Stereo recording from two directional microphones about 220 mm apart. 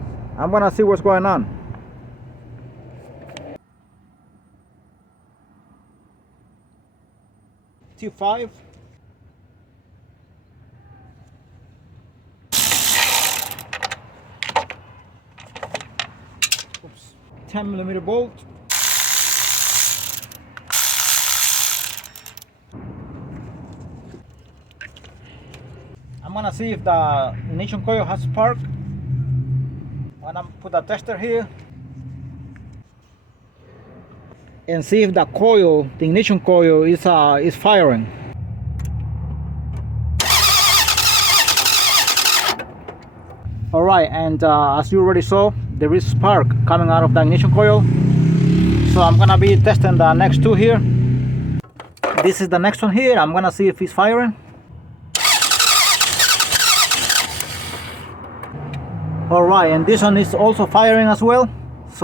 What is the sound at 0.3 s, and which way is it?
Speech, 10° right (ahead or behind).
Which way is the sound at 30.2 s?
20° right (ahead or behind).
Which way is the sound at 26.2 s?
20° right (ahead or behind).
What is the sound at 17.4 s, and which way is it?
Speech, 30° right (ahead or behind).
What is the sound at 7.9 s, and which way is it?
Speech, 20° right (ahead or behind).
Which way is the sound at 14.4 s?
5° right (ahead or behind).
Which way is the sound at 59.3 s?
15° right (ahead or behind).